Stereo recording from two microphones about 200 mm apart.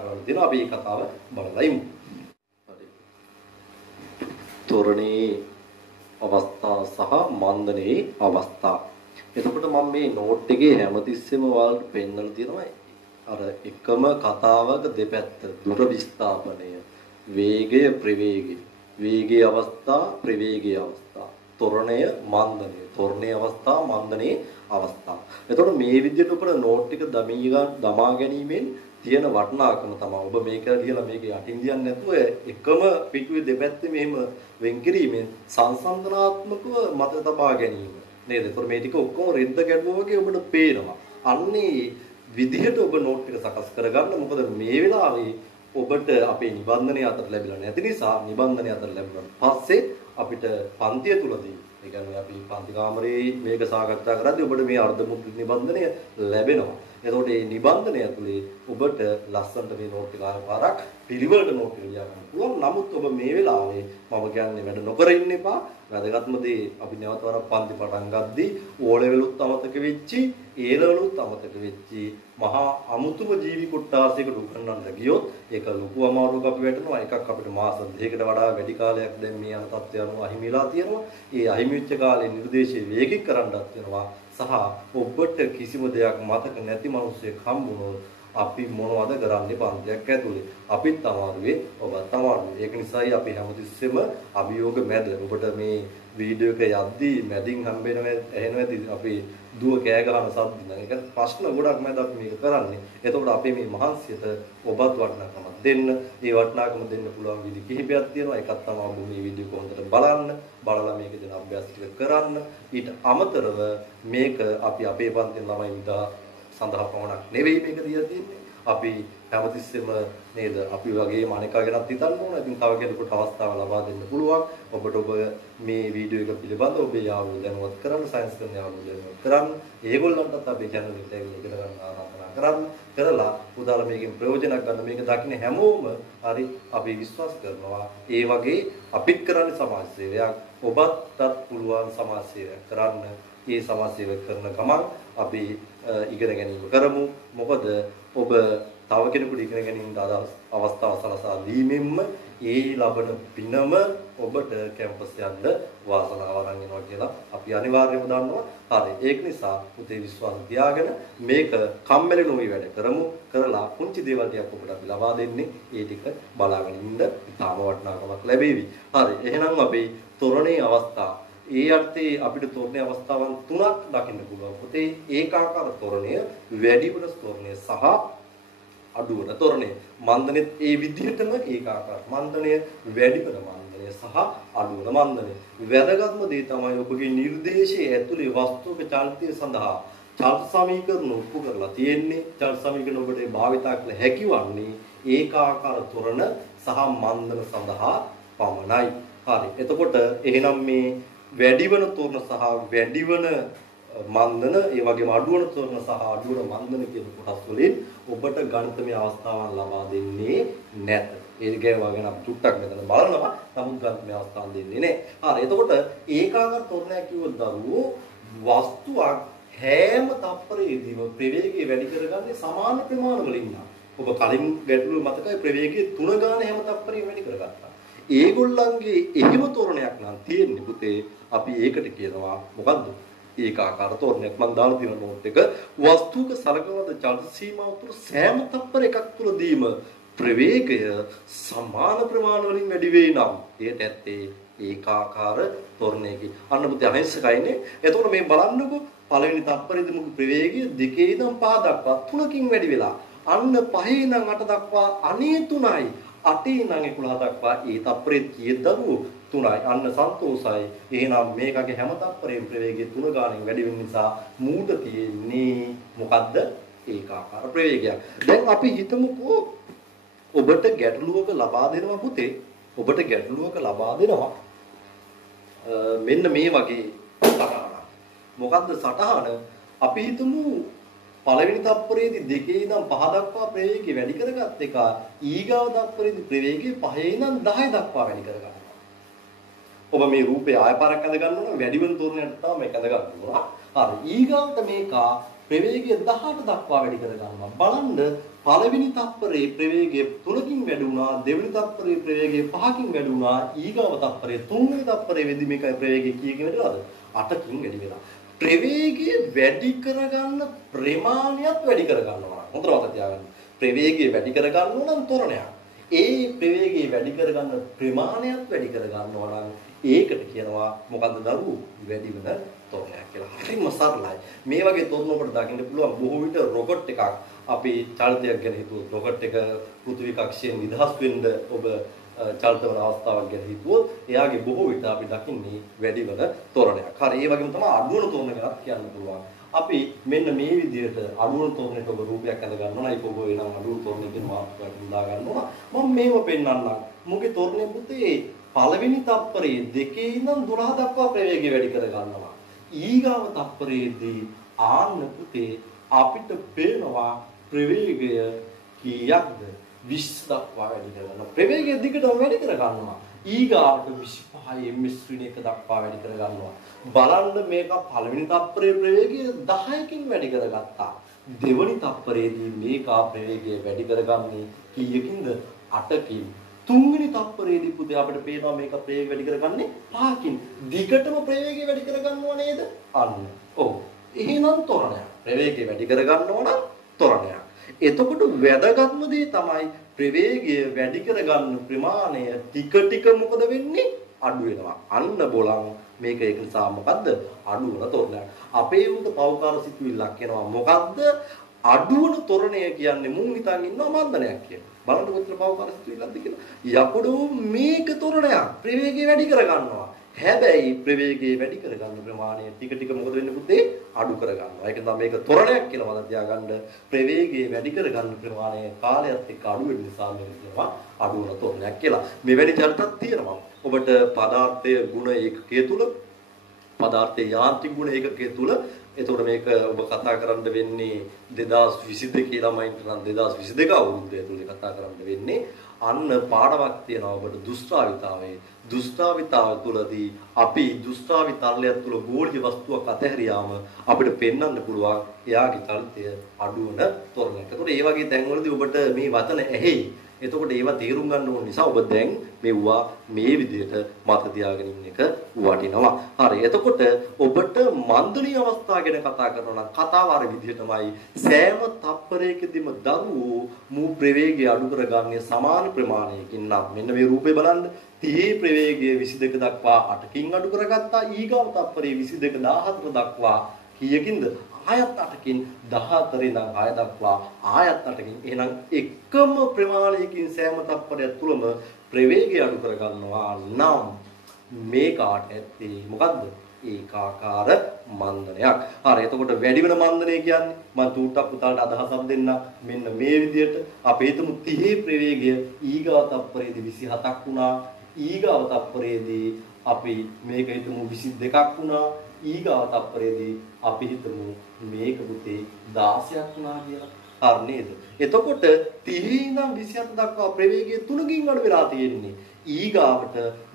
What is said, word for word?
කරන්න තියෙනවා. අපි මේ කතාව බලලා ඉමු. හරි. තොරණේ අවස්ථා සහ මන්දනේ අවස්ථා. එතකොට මම මේ නෝට් එකේ හැමතිස්සෙම ඔයාලට පෙන්නලා තියෙනවා අර එකම කතාවක දෙපැත්ත දුර විස්ථාපනය, වේගය, ප්‍රවේගය, වේගයේ අවස්ථා, ප්‍රවේගයේ අවස්ථා, තොරණය, මන්දනය, තොරණේ අවස්ථා, මන්දනේ අවස්ථා. එතකොට මේ විදිහට උපර නෝට් එක දමා ගැනීමෙන් තියෙන වටිනාකම තමයි ඔබ මේක කියලා මේක යටින් දියන්නේ නැතුව එකම පිටුවේ දෙපැත්තේ මෙහෙම වෙන් කිරීමෙන් සංසන්දනාත්මකව මත තබා ගැනීම නේද? ඒතකොට මේ ටික ඔක්කොම රෙද්ද ගැටුවා වගේ ඔබට පේනවා. අන්නේ විදිහට ඔබ නෝට් එක සකස් කරගන්න. මොකද මේ වෙලාවේ ඔබට අපේ නිබන්ධනය අතර ලැබිලා නැති නිසා නිබන්ධනය අතර ලැබුණාට පස්සේ අපිට පන්තිය තුලදී ඒ කියන්නේ අපි පන්ති කාමරේ මේක සාකච්ඡා කරද්දී ඔබට මේ අර්ධ මුද්‍රිත නිබන්ධනය ලැබෙනවා. එතකොට මේ නිබන්ධනය ඇතුලේ ඔබට ලස්සනට මේ නෝට් එක ආයෙ පාරක් පිළිවෙලට නෝට් එක ලියා ගන්න පුළුවන්. නමුත් ඔබ මේ වෙලාවේ මම කියන්නේ වැඩ නොකර ඉන්න එපා. වැදගත්ම දේ අපි නැවත වරක් පන්ති පටන් ගද්දී ඕ ලෙවලුත් අමතක වෙච්චි, ඒ ලෙවලුත් අමතක වෙච්චි මහා අමුතුම ජීවි කොටාසයකට උගන්වන්න ගියොත් ඒක ලොකු අමාරුවක් අපි වැටෙනවා. එකක් අපිට මාස දෙකකට වඩා වැඩි කාලයක් දැන් මේ යන තත්ත්වය අනුව අහිමිලා තියෙනවා. ඒ අහිමි වෙච්ච කාලේ නිර්දේශයේ වේගික කරන්නත් වෙනවා. සහ ඔබට කිසිම දෙයක් මතක නැති මිනිස්සෙක් හම්බුනොත් අපි මොනවද කරන්නේ පන්තියක් ඇතුලේ? අපිත් අමාරුවේ, ඔබත් අමාරුවේ. ඒක නිසායි අපි හැමතිස්සෙම අභියෝග මැද ඔබට මේ වීඩියෝ එක යද්දී මැදින් හම්බෙනවා එහෙනවා ඇති අපි දුව කෑ ගහන සද්ද නම් ඒක ප්‍රශ්න ගොඩක් මැද අපි මේක කරන්නේ. එතකොට අපේ මේ මහන්සියට ඔබත් වටිනාකමක් දෙන්න. ඒ වටිනාකම දෙන්න පුළුවන් විදි කිහිපයක් තියෙනවා. එකක් තමයි ඔබ මේ වීඩියෝ එක හොඳට බලන්න, බලලා මේක දෙන අභ්‍යාස ටික කරන්න. ඊට අමතරව මේක අපි අපේ පන්තියේ ළමයි විදා සඳහා පමණක් නෙවෙයි මේක දියලා තියෙන්නේ. අපි හැමතිස්සෙම නේද අපි වගේම අනිකා ගැනත් හිතන්න ඕන. ඉතින් තව කෙනෙකුට අවස්ථාව ලබා දෙන්න පුළුවන්. ඔබට ඔබ මේ වීඩියෝ එක පිළිබඳව ඔබේ යාළුවෝ දැනුවත් කරන්න, සයන්ස් කරන යාළුවෝ දැනුවත් කරන්න. ඒගොල්ලන්ටත් අපේ channel එකට ඇවිල්ලා ඉගෙන ගන්න ආරාධනා කරන්න. කරලා උදාල මේකෙන් ප්‍රයෝජනක් ගන්න. මේක දකින්න හැමෝම හරි අපි විශ්වාස කරනවා. ඒ වගේ අපිත් කරන්නේ සමාජ සේවයක්. ඔබටත් පුළුවන් සමාජ සේවයක් කරන්න. ඒ සමාජ සේවය කරන ගමන් අපි ඉගෙන ගැනීම කරමු. මොකද ඔබ තව කෙනෙකුට ඉගෙන ගැනීමට අවස්ථාව සලසා දීමෙන්ම ඒ ලබන පිනම ඔබට කැම්පස් යන්න වාසනාව වරන් වෙනවා කියලා අපි අනිවාර්යයෙන්ම දන්නවා. හරි. ඒක නිසා පුතේ විශ්වාස තියාගෙන මේක කම්මැලි නොවි වැඩ කරමු. කරලා පුංචි දේවල් ටිකක් ඔබට අපි ලබා දෙන්නේ. ඒ ටික බලාගෙන ඉන්න ඉතාම වටිනාකමක් ලැබෙවි. හරි. එහෙනම් අපි තොරණේ අවස්ථා ඒ අර්ථයේ අපිට තොරණේ අවස්ථාවන් තුනක් දකින්න පුළුවන්. පුතේ ඒකාකාර තොරණය, වැඩිවන තොරණය සහ අඩුවන තොරණය. මන්දනෙත් ඒ විදිහටම ඒකාකාර මන්දනය, වැඩිවන මන්දනය සහ අඩුවන මන්දනය. වැදගත්ම දේ තමයි ඔබගේ නිර්දේශයේ ඇතුලේ වස්තුක චලිතය සඳහා චල සමීකරණ ඔප්පු කරලා තියෙන්නේ. චල සමීකරණ ඔබට භාවිතා කළ හැකි වන්නේ ඒකාකාර තොරණ සහ මන්දන සඳහා පමණයි. හරි. එතකොට එහෙනම් මේ වැඩිවන තොරණ සහ වැඩිවන මන්දන, ඒ වගේම අඩුවන තොරණ සහ අඩුවන මන්දන කියන කොටස් වලින් ඔබට ගණිතමය අවස්ථාවන් ලබා දෙන්නේ නැත. ඒ ගැන අපි චුට්ටක් මෙතන බලනවා. නමුත් ගණිතමය අවස්ථාවන් දෙන්නේ නැහැ. හරි. එතකොට ඒකාකාර තොරණයක් කිව්වොත් දරුවෝ වස්තුවක් හැම තප්පරයකදීම ප්‍රවේගය වැඩි කරගන්නේ සමාන ප්‍රමාණ වලින් නා. ඔබ කලින් ගැටලුව මතකයි ප්‍රවේගයේ තුන ගාන හැම තප්පරයකම වැඩි කරගත්තා. ඒගොල්ලන්ගේ එහෙම තොරණයක් නම් තියෙන්නේ පුතේ අපි ඒකට කියනවා මොකද්ද? ඒකාකාර තොරණයක්. මම දාලා තියෙන නෝට් එක වස්තුක සලකනද චලිත සීමාව තුළ සෑම තප්පර එකක් තුළදීම ප්‍රවේගය සමාන ප්‍රමාණ වලින් වැඩි වේ නම් ඒත් ඇත්තේ ඒකාකාර තොරණයකි. අන්න පුතේ අහිංසකයිනේ. එතකොට මේ බලන්නකො පළවෙනි තප්පරේදී මුගේ ප්‍රවේගය දෙකේ ඉඳන් පහ දක්වා තුනකින් වැඩි වෙලා අන්න පහේ ඉඳන් අට දක්වා අනේ තුනයි. අටේ ඉඳන් එකොළහ දක්වා ඒ තප්පරේ කීයද දරුවෝ තුනයි. අන්න සන්තෝෂයි. එහෙනම් මේකගේ හැම තප්පරේම ප්‍රවේගය තුන ගානෙන් වැඩි වෙන නිසා මූට තියෙන්නේ මොකද්ද? ඒකාකාර ප්‍රවේගයක්. දැන් අපි හිතමුකෝ ඔබට ගැටලුවක ලබා දෙනවා පුතේ. ඔබට ගැටලුවක ලබා දෙනවා. මෙන්න මේ වගේ සටහනක්. මොකද්ද සටහන? අපි හිතමු පළවෙනි තප්පරයේදී දෙකේ ඉඳන් පහ දක්වා ප්‍රවේගය වැඩි කරගත් එක ඊගාව තප්පරයේදී ප්‍රවේගය පහේ ඉඳන් දහය දක්වා වැඩි කරගන්නවා. ඔබ මේ රූපේ ආයපාරයක් ඇඳ ගන්න ඕන වැඩි වෙන තොරණයට තමයි මේක ඇඳ ගන්න ඕන. හරි ඊගාවට මේක ප්‍රවේගය දහයට දක්වා වැඩි කර ගන්නවා. බලන්න පළවෙනි තප්පරේ ප්‍රවේගය තුනකින් වැඩි වුණා, දෙවෙනි තප්පරේ ප්‍රවේගය පහකින් වැඩි වුණා, ඊගාව තප්පරේ තුන්වෙනි තප්පරේ වෙද්දි මේකයි ප්‍රවේගය කීයකින් වැඩි වෙලාද? අටකින් වැඩි වෙලා. ප්‍රවේගය වැඩි කරගන්න ප්‍රමාණයත් වැඩි කරගන්නවා. හොඳට මතක තියාගන්න. ප්‍රවේගය වැඩි කරගන්න නම් තොරණයක්. ඒ ප්‍රවේගය වැඩි කරගන්න ප්‍රමාණයත් වැඩි කරගන්නවා නම් ඒකට කියනවා මොකද්ද දරුවෝ? වැඩි වෙන තොරණයක් කියලා. හරිම සරලයි. මේ වගේ තොරණ ඔබට දකින්න පුළුවන් බොහෝ විට රොකට් එකක් අපි චලිතයක් ගැන හිතුවොත් රොකට් එක පෘථිවි කක්ෂයෙන් නිදහස් වෙන්න ඔබ චලිත වන අවස්ථාවක් ගැන හිතුවොත් එයාගේ බොහෝ විට අපි දකින්නේ වැඩි වෙන තොරණයක්. හරි ඒ වගේම තමයි අඩු වෙන තොරණ ගැනත් කියන්න පුළුවන්. අපි මෙන්න මේ විදිහට අඩු වෙන තොරණයට ඔබ රූපයක් අඳ ගන්නවා නම් ඒක ඔබ වෙනම් අඩු වෙන තොරණකින් මාතෘකාවක් හදා ගන්නවා. මම මේව පෙන්නන්නම්. මුගේ තොරණේ පුතේ පළවෙනි තප්පරයේ දෙකේ ඉඳන් දොළහ දක්වා ප්‍රවේගය වැඩි කර ගන්නවා. ඊගාව තප්පරයේදී ආන්න පුතේ අපිට පේනවා ප්‍රවේගය කීයක්ද? විස්ස දක්වා වැඩි කරනවා. ප්‍රවේගය දිගටම වැඩි කර ගන්නවා. ඊගාවට විසිපහයි එම් එස් ශ්‍රේණිය එක දක්වා වැඩි කර ගන්නවා. බලන්න මේක පළවෙනි තප්පරයේ ප්‍රවේගය දහයකින් වැඩි කරගත්තා. දෙවෙනි තප්පරයේදී මේක ප්‍රවේගය වැඩි කරගන්නේ කීයකින්ද? අටකින්. තුන්වෙනි තප්පරයේදී පුතේ අපිට පේනවා මේක ප්‍රවේගය වැඩි කරගන්නේ පහකින්. දිගටම ප්‍රවේගය වැඩි කරගන්නව නේද? අන්න. ඔව්. එහෙනම් තොරණයක්. ප්‍රවේගය වැඩි කරගන්නව නම් තොරණයක්. එතකොට වැදගත්ම දේ තමයි ප්‍රවේගය වැඩි කරගන්න ප්‍රමාණය ටික ටික මොකද වෙන්නේ? අඩු වෙනවා. අන්න බලන්න මේක ඒක නිසා මොකද්ද? අඩු වෙන තොරණයක්. අපේ උන්ට පෞකාර සිතුවිල්ලක් එනවා. මොකද්ද? අඩු වෙන තොරණය කියන්නේ මුන් හිතන් ඉන්නවා මන්දනයක් කියලා. බලන්න කොච්චර පෞකාර සිතුවිල්ලක්ද කියලා. යකඩෝ මේක තොරණයක්. ප්‍රවේගය වැඩි කරගන්නවා. හැබැයි ප්‍රවේගය වැඩි කරගන්න ප්‍රමාණය ටික ටික මොකද වෙන්නේ පුතේ? අඩු කරගන්නවා. ඒක තමයි මේක තොරණයක් කියලා මතක තියාගන්න. ප්‍රවේගය වැඩි කරගන්න ප්‍රමාණය කාලයත් එක්ක අඩු වෙන නිසා මේක කියනවා අඩු වෙන තොරණයක් කියලා. මෙවැනි චරිතක් තියෙනවා. ඔබට පදාර්ථයේ ගුණ ඒකකයේ තුල පදාර්ථයේ යාන්ත්‍රික ගුණ ඒකකයේ තුල එතකොට මේක ඔබ කතා කරන්න වෙන්නේ දෙදාස් විසි දෙක ළමයින්ට නම් දෙදාස් විසි දෙක අවුරුද්දේ තුලේ කතා කරන්න වෙන්නේ. අන්න පාඩමක් තියෙනවා ඔබට දුෂ්ටාවිතාවේ. දුෂ්ටාවිතාව තුලදී අපි දුෂ්ටාවිතල්ලය තුල ගෝලීය වස්තුවක් අතහැරියාම අපිට පෙන්වන්න පුළුවන් එයාගේ චලිතය අඩු වෙන තොරණයක්. එතකොට මේ වගේ තැන්වලදී ඔබට මේ වචන ඇහෙයි. එතකොට ඒවා තේරුම් ගන්න ඕන නිසා ඔබ දැන් මෙවුවා මේ විදිහට මත තියාගෙන ඉන්න එක වටිනවා. හරි. එතකොට ඔබට මන්දනීය අවස්ථා ගැන කතා කරනවා නම් කතාව අර විදිහටමයි. සෑම තප්පරයකදීම දරුවෝ මූ ප්‍රවේගය අඩු කරගන්නේ සමාන ප්‍රමාණයකින් නම් මෙන්න මේ රූපේ බලන්න. තිහේ ප්‍රවේගය විසි දෙක දක්වා අටකින් අඩු කරගත්තා. ඊගාව තප්පරයේ විසි දෙක දාහතර දක්වා කීයකින්ද? ආයත් අටකින් දහතරේ ඉඳන් ආය දක්වා ආයත් අටකින්. එහෙනම් එකම ප්‍රමාණයකින් සෑම තප්පරයක් තුලම ප්‍රවේගය අඩු කර ගන්නවා නම් මේකට ඇත්තේ මොකද්ද? ඒකාකාර මන්දනයක්. හරි. එතකොට වැඩි වෙන මන්දනය කියන්නේ මම තූට්ටක් පුතාලට අදහසක් දෙන්න. මෙන්න මේ විදිහට අපි හිතමු තිහේ ප්‍රවේගය ඊගාව තප්පරයේදී විසි හතක් වුණා. ඊගාව තප්පරයේදී අපි මේක හිතමු විසි දෙකක් වුණා. ඊගාව තප්පරයේදී අපි හිතමු මේක පුතේ දාසයක් වුණා කියලා. හරි නේද? එතකොට තිහේ ඉඳන් විසි හත දක්වා ප්‍රවේගය තුනකින් අඩු වෙලා තියෙන්නේ. ඊගාවට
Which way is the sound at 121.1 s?
50° right (ahead or behind).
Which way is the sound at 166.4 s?
50° right (ahead or behind).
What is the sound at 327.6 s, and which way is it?
A man's voice, 50° right (ahead or behind).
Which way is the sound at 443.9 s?
50° right (ahead or behind).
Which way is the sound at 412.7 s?
50° right (ahead or behind).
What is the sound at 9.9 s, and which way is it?
Speech, 55° right (ahead or behind).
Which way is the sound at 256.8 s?
50° right (ahead or behind).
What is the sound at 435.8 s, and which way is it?
A man's voice, 50° right (ahead or behind).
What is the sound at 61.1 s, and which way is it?
A man's voice, 50° right (ahead or behind).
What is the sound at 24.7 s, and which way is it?
Speech, 50° right (ahead or behind).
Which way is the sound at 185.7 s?
50° right (ahead or behind).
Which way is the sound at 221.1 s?
50° right (ahead or behind).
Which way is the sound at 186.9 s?
50° right (ahead or behind).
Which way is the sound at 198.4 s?
50° right (ahead or behind).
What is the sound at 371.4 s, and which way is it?
A man's voice, 55° right (ahead or behind).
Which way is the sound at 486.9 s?
50° right (ahead or behind).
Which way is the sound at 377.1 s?
50° right (ahead or behind).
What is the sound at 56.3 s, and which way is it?
A man's voice, 50° right (ahead or behind).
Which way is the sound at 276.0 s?
50° right (ahead or behind).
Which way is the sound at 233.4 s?
55° right (ahead or behind).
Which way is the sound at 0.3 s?
50° right (ahead or behind).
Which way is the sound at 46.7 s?
50° right (ahead or behind).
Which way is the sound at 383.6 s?
55° right (ahead or behind).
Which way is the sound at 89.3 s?
50° right (ahead or behind).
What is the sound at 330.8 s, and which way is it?
A man's voice, 50° right (ahead or behind).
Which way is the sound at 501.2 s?
55° right (ahead or behind).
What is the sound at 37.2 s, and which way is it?
Speech, 50° right (ahead or behind).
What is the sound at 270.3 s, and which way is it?
A man's voice, 55° right (ahead or behind).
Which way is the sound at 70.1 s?
50° right (ahead or behind).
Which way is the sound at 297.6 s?
50° right (ahead or behind).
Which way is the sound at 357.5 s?
50° right (ahead or behind).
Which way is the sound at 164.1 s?
50° right (ahead or behind).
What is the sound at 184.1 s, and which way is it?
A man's voice, 50° right (ahead or behind).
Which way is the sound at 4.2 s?
50° right (ahead or behind).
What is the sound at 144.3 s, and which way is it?
A man's voice, 55° right (ahead or behind).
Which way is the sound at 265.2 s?
55° right (ahead or behind).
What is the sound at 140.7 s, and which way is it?
A man's voice, 50° right (ahead or behind).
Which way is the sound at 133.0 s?
50° right (ahead or behind).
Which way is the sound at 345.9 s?
55° right (ahead or behind).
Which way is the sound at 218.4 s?
50° right (ahead or behind).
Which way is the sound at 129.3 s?
50° right (ahead or behind).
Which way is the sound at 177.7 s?
50° right (ahead or behind).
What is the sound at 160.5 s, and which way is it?
A man's voice, 50° right (ahead or behind).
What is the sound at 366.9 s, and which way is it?
A man's voice, 55° right (ahead or behind).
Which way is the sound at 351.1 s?
55° right (ahead or behind).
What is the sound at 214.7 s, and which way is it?
Speech, 50° right (ahead or behind).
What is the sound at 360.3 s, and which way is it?
A man's voice, 55° right (ahead or behind).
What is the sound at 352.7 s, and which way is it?
A man's voice, 50° right (ahead or behind).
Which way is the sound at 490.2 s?
50° right (ahead or behind).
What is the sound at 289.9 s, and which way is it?
A man's voice, 50° right (ahead or behind).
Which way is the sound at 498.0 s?
50° right (ahead or behind).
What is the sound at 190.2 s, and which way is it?
Speech, 50° right (ahead or behind).